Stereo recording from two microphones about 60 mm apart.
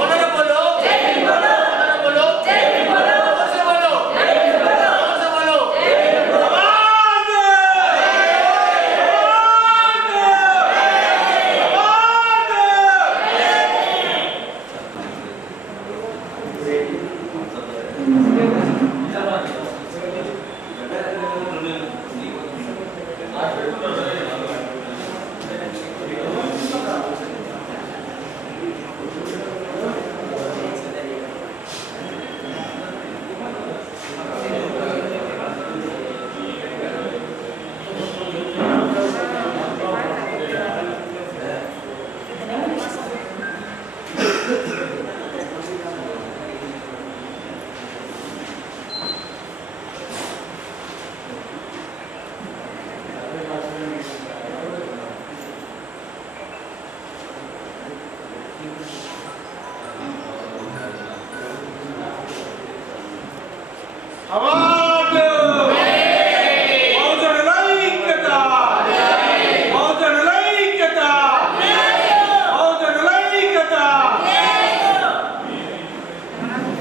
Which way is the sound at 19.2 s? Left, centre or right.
Right.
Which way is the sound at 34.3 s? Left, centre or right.
Right.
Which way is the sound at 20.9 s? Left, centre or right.
Right.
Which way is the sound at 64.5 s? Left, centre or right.
Centre.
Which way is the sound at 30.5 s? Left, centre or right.
Right.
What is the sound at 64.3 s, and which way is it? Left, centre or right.
Speech, right.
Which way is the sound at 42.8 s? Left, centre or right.
Centre.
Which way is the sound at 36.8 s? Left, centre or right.
Right.